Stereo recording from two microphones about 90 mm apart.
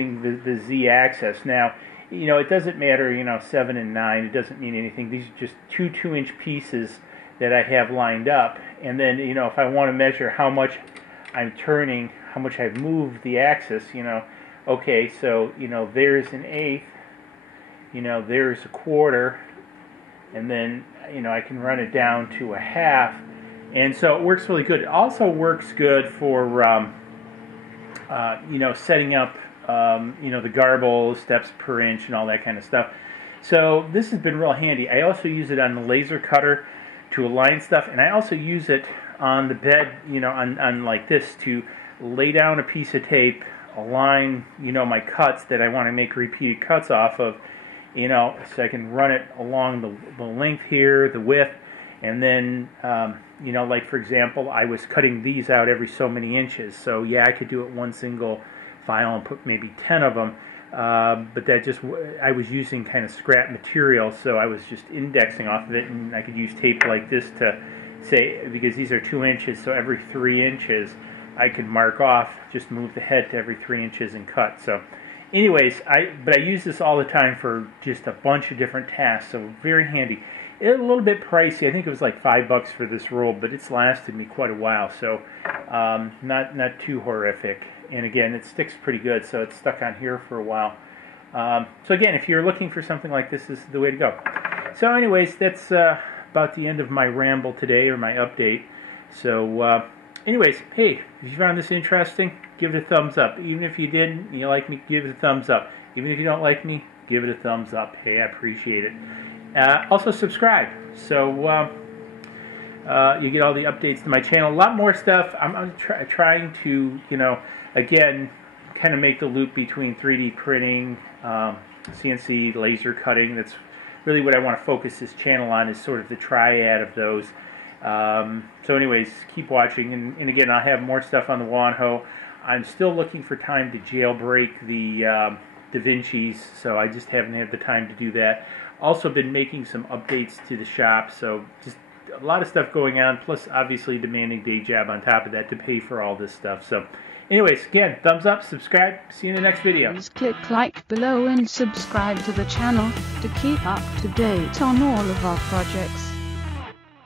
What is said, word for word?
the, the Z-axis. Now, you know, it doesn't matter, you know, seven and nine, it doesn't mean anything. These are just two two-inch pieces that I have lined up. And then, you know, if I want to measure how much I'm turning, how much I've moved the axis, you know, okay, so, you know, there's an eighth, you know, there's a quarter, and then, you know, I can run it down to a half. And so it works really good. It also works good for, um, uh, you know, setting up, um, you know, the garble, steps per inch, and all that kind of stuff. So this has been real handy. I also use it on the laser cutter to align stuff, and I also use it on the bed, you know, on, on like this, to lay down a piece of tape, align, you know, my cuts that I want to make repeated cuts off of, you know, so I can run it along the, the length here, the width, and then, um, you know, like for example, I was cutting these out every so many inches, so yeah, I could do it one single file and put maybe ten of them, uh, but that just, I was using kind of scrap material, so I was just indexing off of it, and I could use tape like this to say, because these are two inches, so every three inches I could mark off, just move the head to every three inches and cut. So anyways, I but I use this all the time for just a bunch of different tasks, so very handy. It's a little bit pricey. I think it was like five bucks for this roll, but it's lasted me quite a while, so um, not not too horrific. And again, it sticks pretty good, so it's stuck on here for a while. Um, so again, if you're looking for something like this, this is the way to go. So anyways, that's uh, about the end of my ramble today, or my update. So uh, anyways, hey, if you found this interesting, give it a thumbs up. Even if you didn't, you like me, give it a thumbs up. Even if you don't like me, give it a thumbs up. Hey, I appreciate it. Uh, also subscribe, so uh, uh, you get all the updates to my channel. A lot more stuff. I'm, I'm try, trying to, you know, again, kind of make the loop between three D printing, um, C N C, laser cutting. That's really what I want to focus this channel on, is sort of the triad of those. Um, so anyways, keep watching, and, and again, I'll have more stuff on the Wanhao. I'm still looking for time to jailbreak the um, DaVinci's, so I just haven't had the time to do that. Also been making some updates to the shop, so just a lot of stuff going on, plus obviously demanding day job on top of that to pay for all this stuff. So anyways, again, thumbs up, subscribe, see you in the next video. Please click like below and subscribe to the channel to keep up to date on all of our projects.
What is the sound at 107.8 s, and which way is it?
Speech, 50° right (ahead or behind).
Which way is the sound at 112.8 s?
45° right (ahead or behind).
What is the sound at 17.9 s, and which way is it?
Speech, 25° right (ahead or behind).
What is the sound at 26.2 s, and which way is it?
Speech, 40° right (ahead or behind).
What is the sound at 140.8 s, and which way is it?
Speech, 50° right (ahead or behind).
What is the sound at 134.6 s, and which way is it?
Speech, 40° right (ahead or behind).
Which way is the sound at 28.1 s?
45° right (ahead or behind).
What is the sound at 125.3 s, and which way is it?
Speech, 50° right (ahead or behind).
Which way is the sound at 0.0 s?
35° right (ahead or behind).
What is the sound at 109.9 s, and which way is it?
Speech, 35° right (ahead or behind).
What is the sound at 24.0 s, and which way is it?
Speech, 55° right (ahead or behind).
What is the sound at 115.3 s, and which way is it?
Speech, 50° right (ahead or behind).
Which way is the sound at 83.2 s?
50° right (ahead or behind).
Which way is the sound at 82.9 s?
35° right (ahead or behind).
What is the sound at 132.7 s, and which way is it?
Speech, 35° right (ahead or behind).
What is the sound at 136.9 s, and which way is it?
Speech, 35° right (ahead or behind).